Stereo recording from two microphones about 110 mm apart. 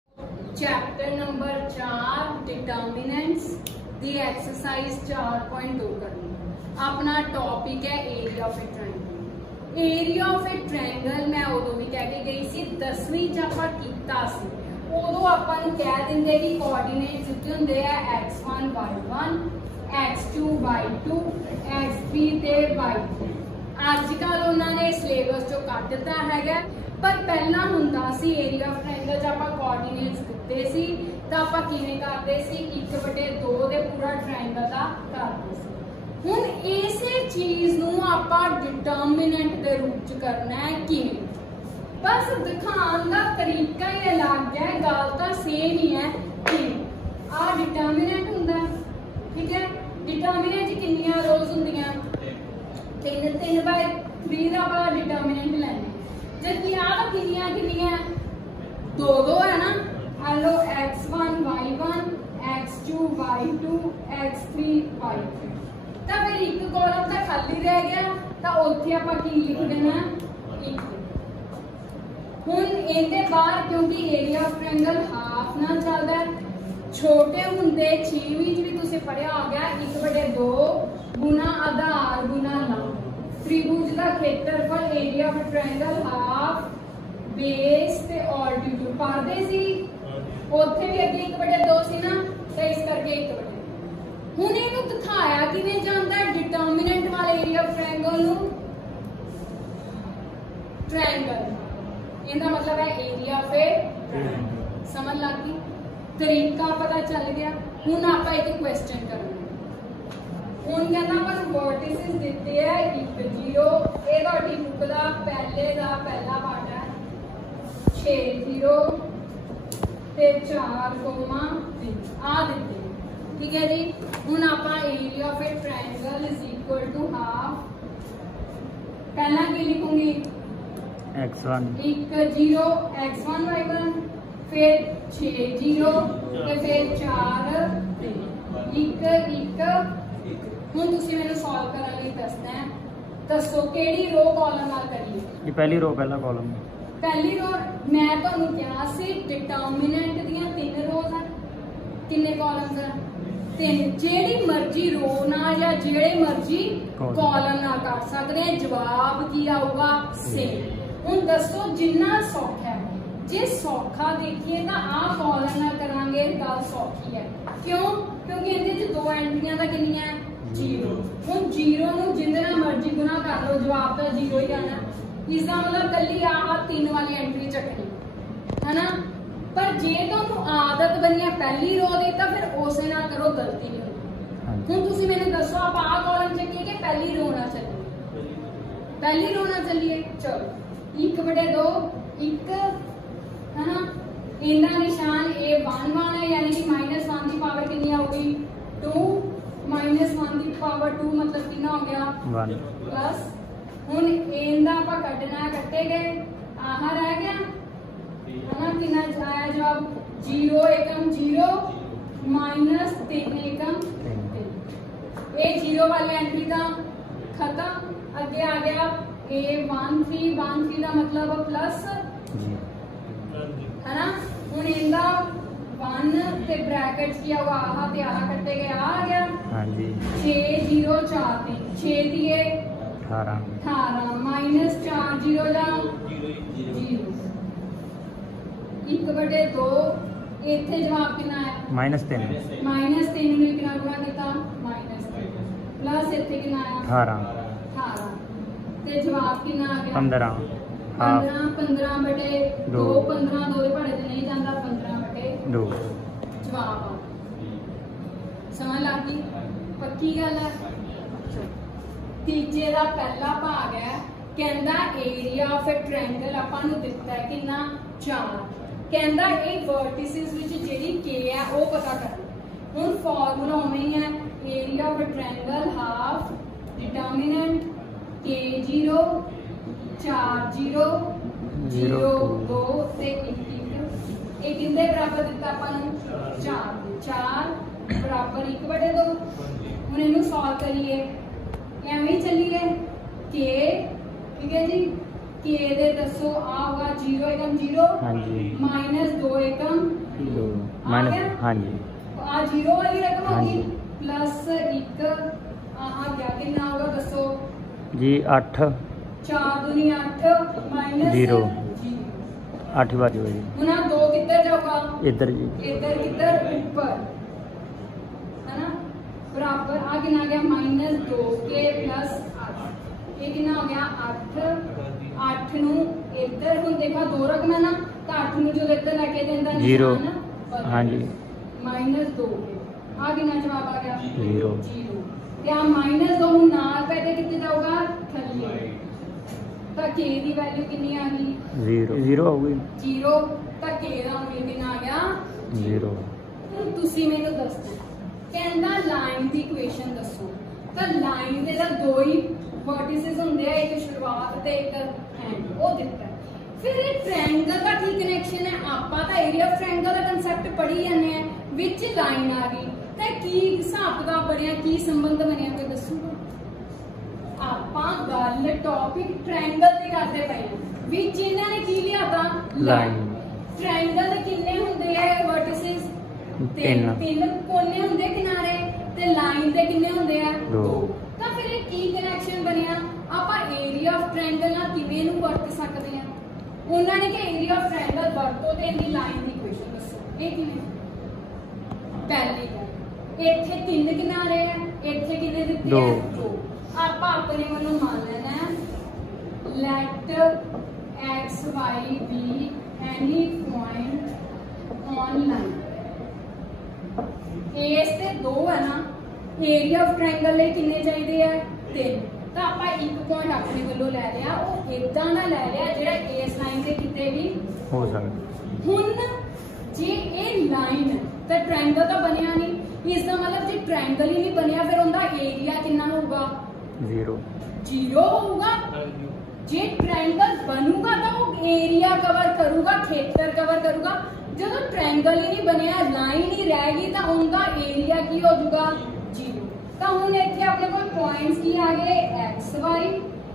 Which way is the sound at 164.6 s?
30° left (ahead or behind).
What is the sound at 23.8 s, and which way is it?
A woman's voice, 30° left (ahead or behind).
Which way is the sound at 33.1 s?
30° left (ahead or behind).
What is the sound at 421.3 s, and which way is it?
A woman's voice, 30° left (ahead or behind).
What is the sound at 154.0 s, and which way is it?
A woman's voice, 30° left (ahead or behind).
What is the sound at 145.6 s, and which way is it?
A man's voice, 5° left (ahead or behind).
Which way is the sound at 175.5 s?
30° left (ahead or behind).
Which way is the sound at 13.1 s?
25° left (ahead or behind).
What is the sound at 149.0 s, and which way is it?
A woman's voice, 30° left (ahead or behind).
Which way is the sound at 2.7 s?
30° left (ahead or behind).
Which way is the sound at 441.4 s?
30° left (ahead or behind).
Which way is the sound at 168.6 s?
30° left (ahead or behind).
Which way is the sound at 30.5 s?
30° left (ahead or behind).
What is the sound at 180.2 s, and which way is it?
A woman's voice, 30° left (ahead or behind).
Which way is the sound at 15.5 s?
25° left (ahead or behind).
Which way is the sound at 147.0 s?
30° left (ahead or behind).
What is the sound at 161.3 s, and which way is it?
A woman's voice, 25° left (ahead or behind).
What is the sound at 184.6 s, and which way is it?
A woman's voice, centre (ahead or behind).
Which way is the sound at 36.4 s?
30° left (ahead or behind).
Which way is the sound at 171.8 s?
Centre (ahead or behind).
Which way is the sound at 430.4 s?
25° left (ahead or behind).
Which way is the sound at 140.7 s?
30° left (ahead or behind).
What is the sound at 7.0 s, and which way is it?
Speech, 30° left (ahead or behind).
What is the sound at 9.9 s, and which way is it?
Speech, 30° left (ahead or behind).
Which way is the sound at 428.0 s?
30° left (ahead or behind).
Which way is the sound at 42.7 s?
30° left (ahead or behind).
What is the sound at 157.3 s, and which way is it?
A woman's voice, 30° left (ahead or behind).